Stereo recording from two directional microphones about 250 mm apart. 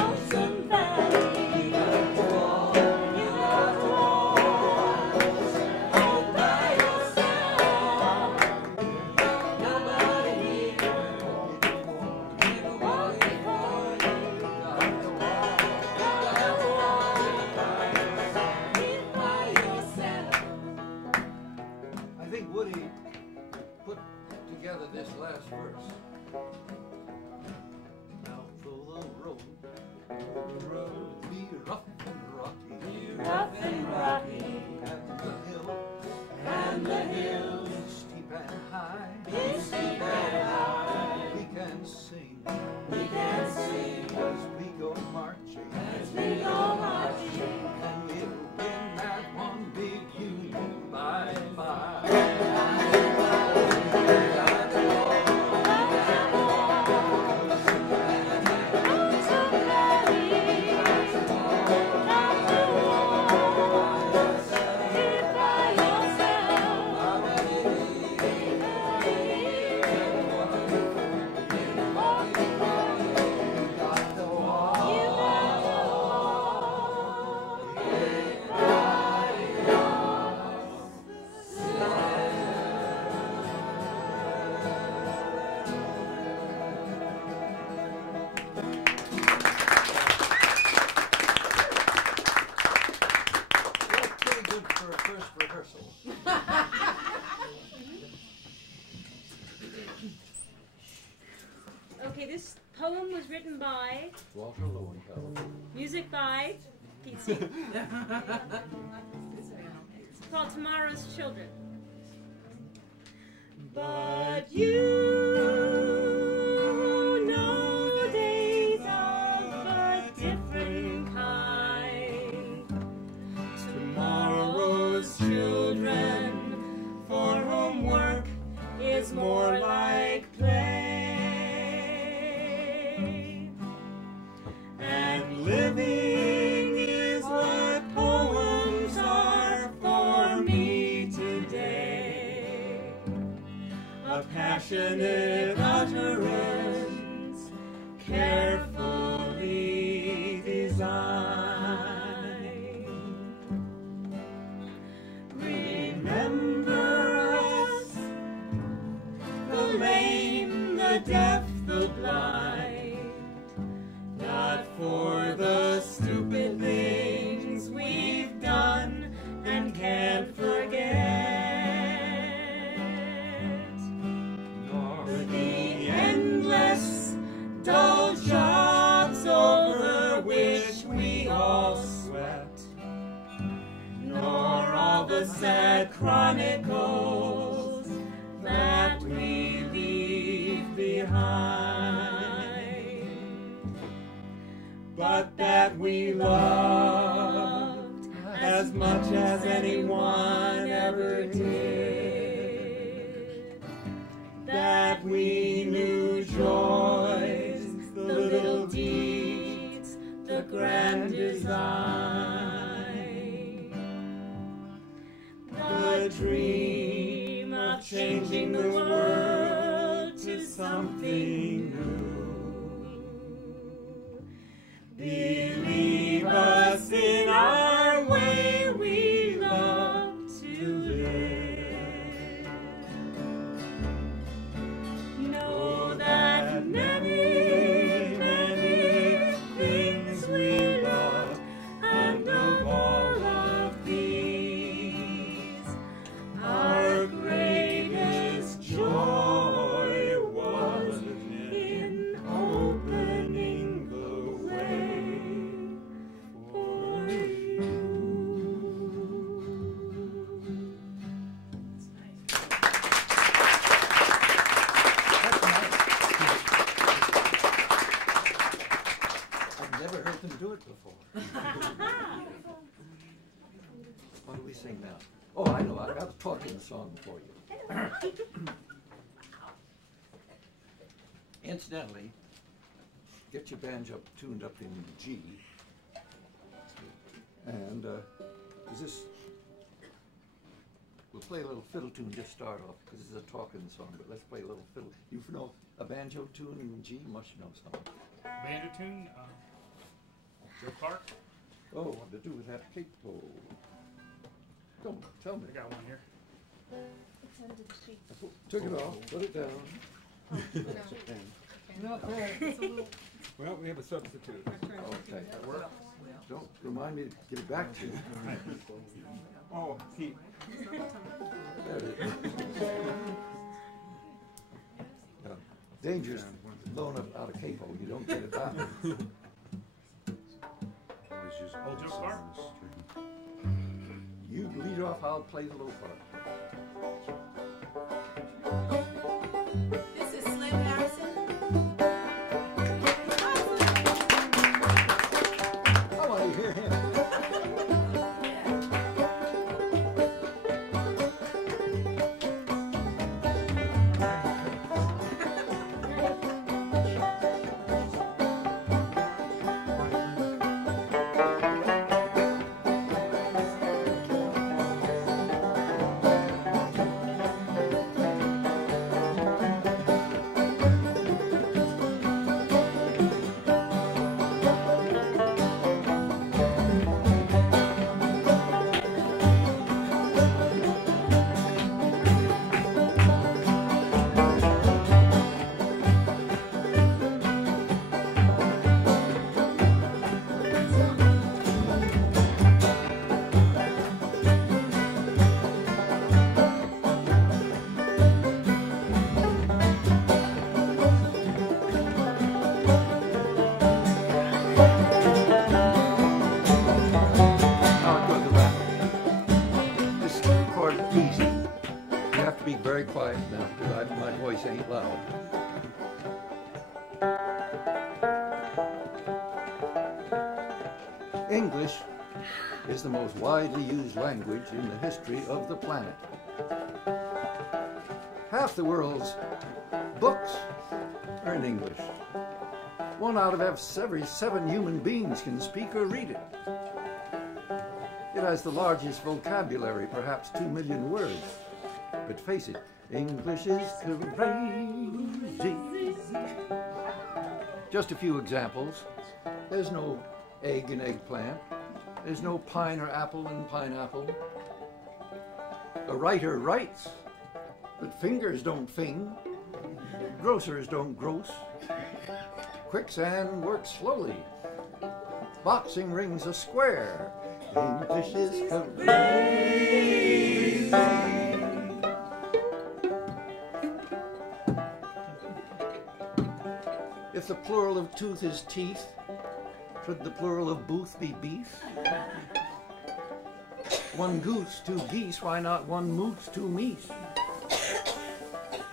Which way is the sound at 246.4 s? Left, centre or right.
Right.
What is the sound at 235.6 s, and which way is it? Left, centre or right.
Music, right.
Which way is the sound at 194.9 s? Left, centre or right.
Right.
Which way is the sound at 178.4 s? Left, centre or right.
Right.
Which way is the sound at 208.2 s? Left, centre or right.
Right.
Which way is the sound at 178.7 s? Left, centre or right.
Right.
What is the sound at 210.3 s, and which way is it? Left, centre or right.
Music, right.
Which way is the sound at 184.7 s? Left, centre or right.
Right.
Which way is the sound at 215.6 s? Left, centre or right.
Right.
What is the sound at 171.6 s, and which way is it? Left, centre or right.
Music, right.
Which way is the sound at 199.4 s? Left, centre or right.
Right.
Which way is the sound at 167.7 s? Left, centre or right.
Right.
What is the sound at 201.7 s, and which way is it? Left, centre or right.
Music, right.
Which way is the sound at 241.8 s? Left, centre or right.
Right.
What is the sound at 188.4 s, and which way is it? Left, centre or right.
Music, right.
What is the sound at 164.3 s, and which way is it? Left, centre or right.
Music, right.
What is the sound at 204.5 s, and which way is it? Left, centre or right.
Music, right.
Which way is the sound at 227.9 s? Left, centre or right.
Right.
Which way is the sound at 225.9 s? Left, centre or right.
Right.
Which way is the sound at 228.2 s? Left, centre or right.
Right.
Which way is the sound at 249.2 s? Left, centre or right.
Right.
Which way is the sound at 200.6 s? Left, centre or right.
Right.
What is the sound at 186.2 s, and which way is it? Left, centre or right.
Music, right.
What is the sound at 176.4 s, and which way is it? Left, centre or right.
Music, right.